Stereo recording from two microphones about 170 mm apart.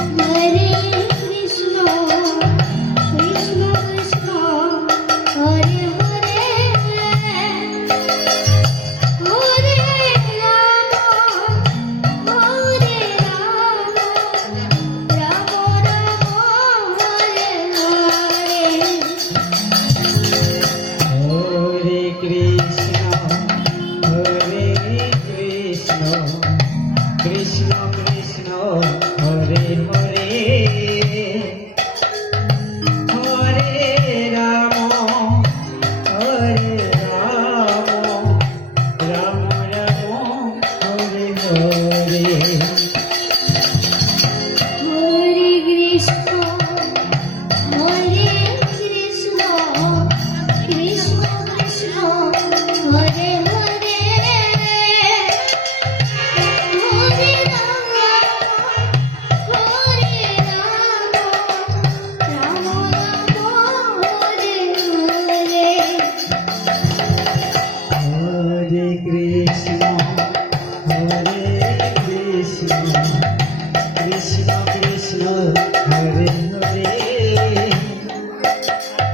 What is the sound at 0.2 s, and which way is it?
Music, 35° left (ahead or behind).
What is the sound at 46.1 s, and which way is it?
Music, 40° left (ahead or behind).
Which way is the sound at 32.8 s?
40° left (ahead or behind).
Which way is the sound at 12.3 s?
35° left (ahead or behind).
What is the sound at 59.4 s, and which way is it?
Music, 40° left (ahead or behind).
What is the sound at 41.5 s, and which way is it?
Music, 40° left (ahead or behind).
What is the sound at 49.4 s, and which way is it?
Music, 45° left (ahead or behind).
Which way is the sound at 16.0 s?
35° left (ahead or behind).